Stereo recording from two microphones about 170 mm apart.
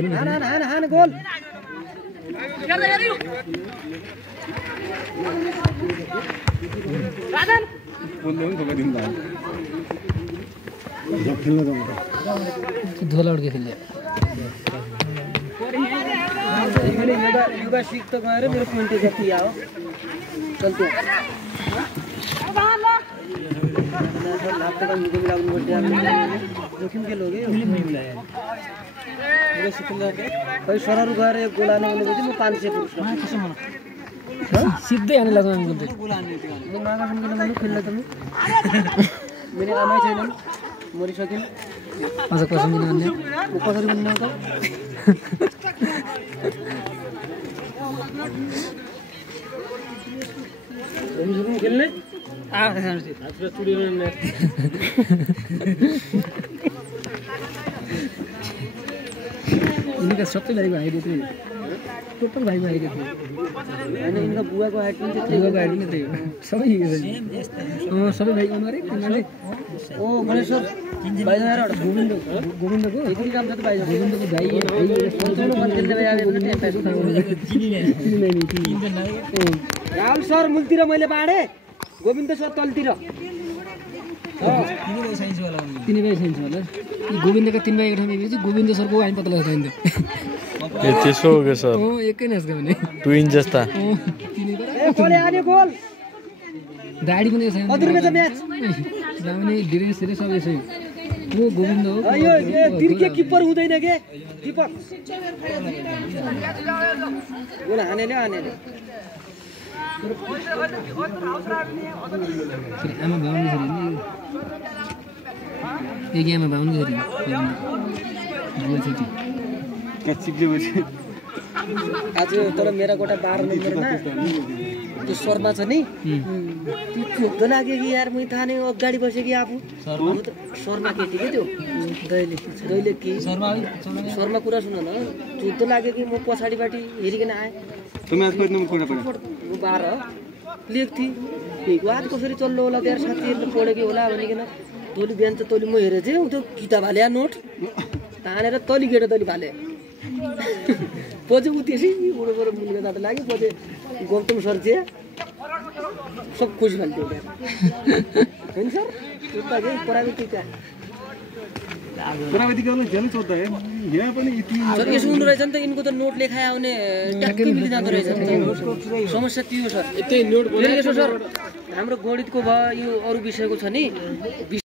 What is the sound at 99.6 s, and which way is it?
Speech, 30° left (ahead or behind).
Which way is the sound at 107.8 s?
90° right.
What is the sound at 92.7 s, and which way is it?
Speech, centre (ahead or behind).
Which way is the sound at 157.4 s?
30° left (ahead or behind).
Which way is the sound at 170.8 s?
90° right.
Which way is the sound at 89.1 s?
55° left (ahead or behind).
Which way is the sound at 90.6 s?
5° right (ahead or behind).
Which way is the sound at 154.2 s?
90° right.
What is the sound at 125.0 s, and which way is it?
Speech, 90° right.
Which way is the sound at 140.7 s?
90° right.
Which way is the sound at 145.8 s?
90° right.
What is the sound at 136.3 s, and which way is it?
Speech, 90° right.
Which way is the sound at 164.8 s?
90° right.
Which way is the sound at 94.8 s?
70° right (ahead or behind).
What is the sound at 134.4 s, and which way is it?
Speech, 90° right.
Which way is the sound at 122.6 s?
90° right.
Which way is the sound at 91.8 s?
60° left (ahead or behind).